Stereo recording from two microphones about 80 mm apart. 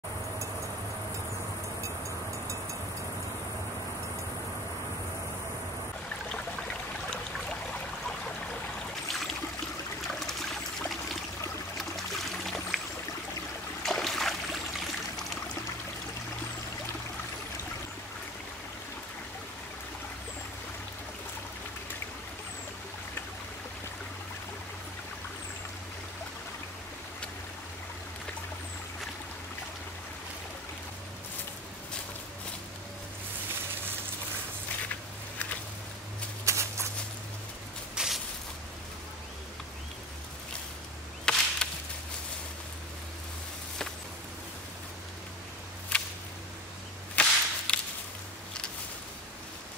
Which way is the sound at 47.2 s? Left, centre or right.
Centre.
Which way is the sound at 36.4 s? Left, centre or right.
Right.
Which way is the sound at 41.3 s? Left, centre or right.
Centre.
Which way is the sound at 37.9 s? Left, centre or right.
Centre.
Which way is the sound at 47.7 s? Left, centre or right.
Centre.